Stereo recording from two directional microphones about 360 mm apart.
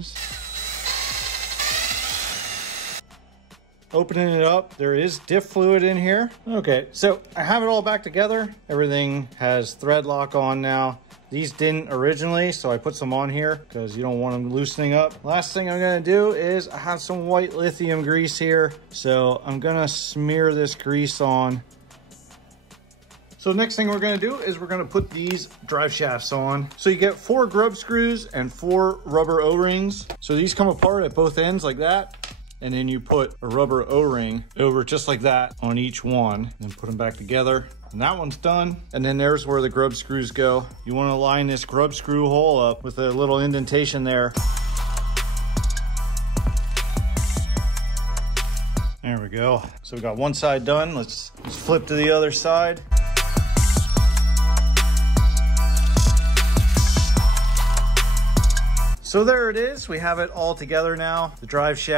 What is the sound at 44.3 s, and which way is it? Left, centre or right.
Music, centre.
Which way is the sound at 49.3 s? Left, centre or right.
Right.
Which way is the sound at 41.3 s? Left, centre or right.
Centre.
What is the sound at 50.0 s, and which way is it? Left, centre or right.
Music, centre.